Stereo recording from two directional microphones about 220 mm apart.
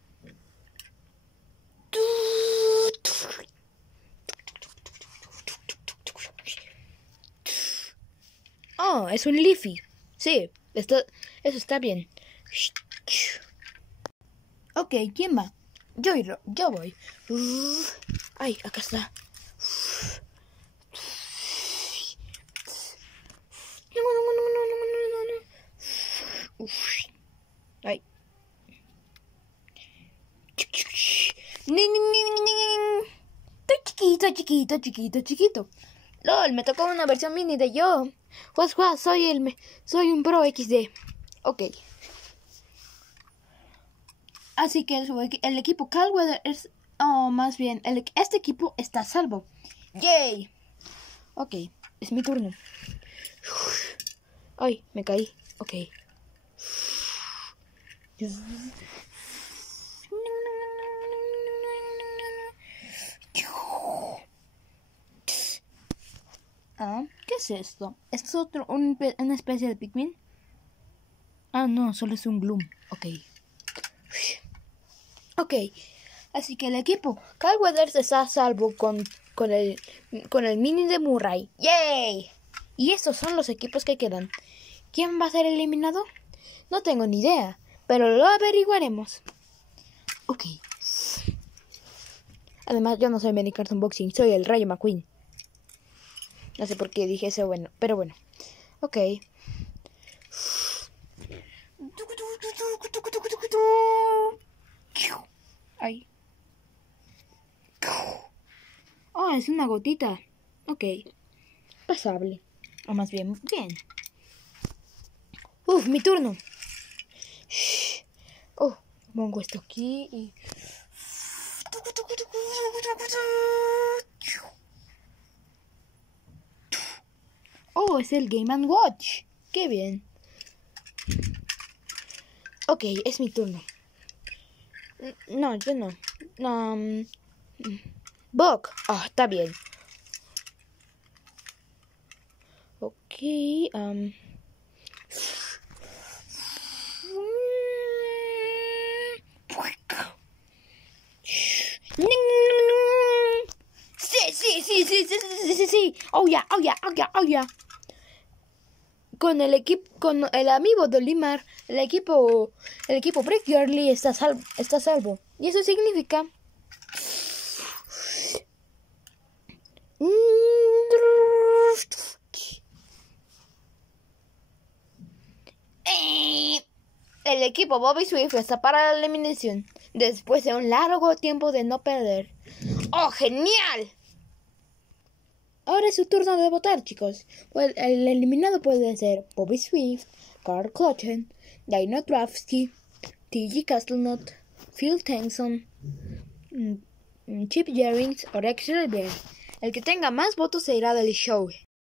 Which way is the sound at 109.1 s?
10° left (ahead or behind).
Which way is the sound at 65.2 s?
5° right (ahead or behind).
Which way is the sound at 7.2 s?
5° right (ahead or behind).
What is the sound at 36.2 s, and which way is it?
Speech, 5° left (ahead or behind).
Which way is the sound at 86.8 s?
5° left (ahead or behind).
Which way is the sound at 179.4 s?
5° left (ahead or behind).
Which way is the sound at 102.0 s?
15° right (ahead or behind).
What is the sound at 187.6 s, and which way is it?
Speech, 5° left (ahead or behind).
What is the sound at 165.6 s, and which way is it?
Speech, centre (ahead or behind).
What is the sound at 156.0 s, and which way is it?
Speech, 5° left (ahead or behind).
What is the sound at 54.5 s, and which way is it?
A woman's voice, 5° right (ahead or behind).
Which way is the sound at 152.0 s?
5° left (ahead or behind).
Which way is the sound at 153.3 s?
Centre (ahead or behind).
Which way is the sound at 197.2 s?
Centre (ahead or behind).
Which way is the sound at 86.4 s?
15° right (ahead or behind).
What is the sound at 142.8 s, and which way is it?
Speech, 5° right (ahead or behind).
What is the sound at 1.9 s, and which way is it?
Sneeze, 5° right (ahead or behind).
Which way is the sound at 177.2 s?
5° left (ahead or behind).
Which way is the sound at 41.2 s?
15° left (ahead or behind).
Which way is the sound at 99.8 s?
5° left (ahead or behind).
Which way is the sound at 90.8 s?
Centre (ahead or behind).